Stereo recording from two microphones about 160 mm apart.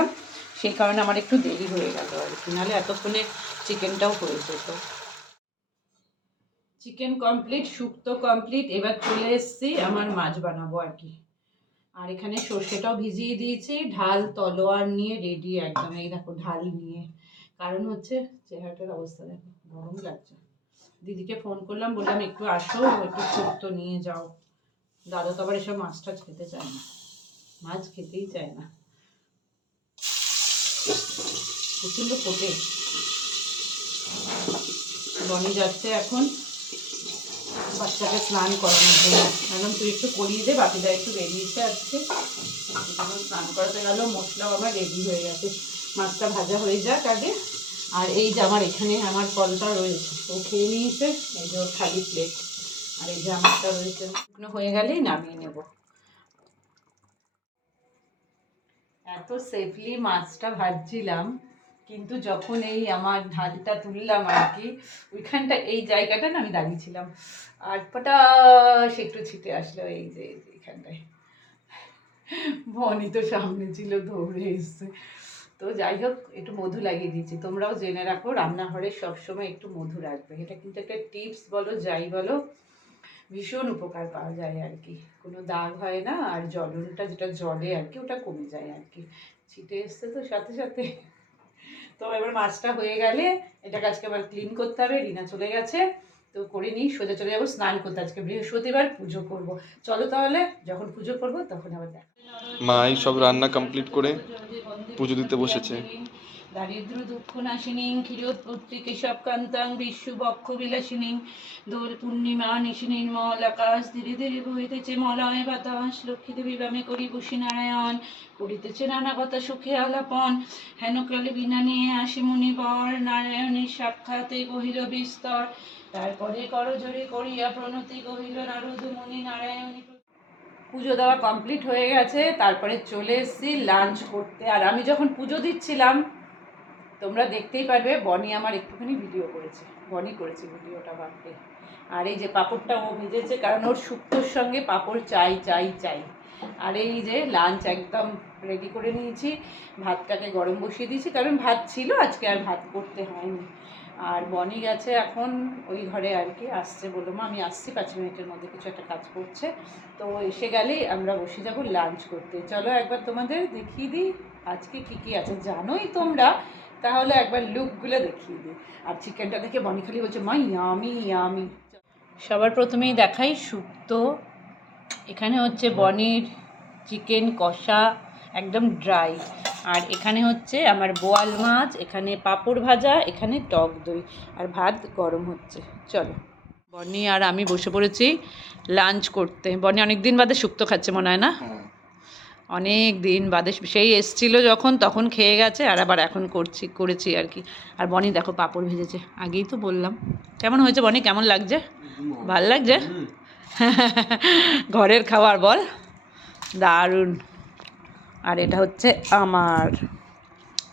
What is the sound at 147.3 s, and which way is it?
A woman's voice, 15° left (ahead or behind).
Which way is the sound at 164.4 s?
15° left (ahead or behind).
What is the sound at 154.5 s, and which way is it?
A woman's voice, 10° left (ahead or behind).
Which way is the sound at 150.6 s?
10° left (ahead or behind).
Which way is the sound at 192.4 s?
Centre (ahead or behind).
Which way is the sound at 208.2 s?
20° left (ahead or behind).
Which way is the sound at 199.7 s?
10° right (ahead or behind).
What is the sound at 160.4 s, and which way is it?
A woman's voice, 10° left (ahead or behind).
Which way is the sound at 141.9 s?
15° left (ahead or behind).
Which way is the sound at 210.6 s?
Centre (ahead or behind).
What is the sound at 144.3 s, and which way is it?
A woman's voice, 15° left (ahead or behind).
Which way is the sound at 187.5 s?
Centre (ahead or behind).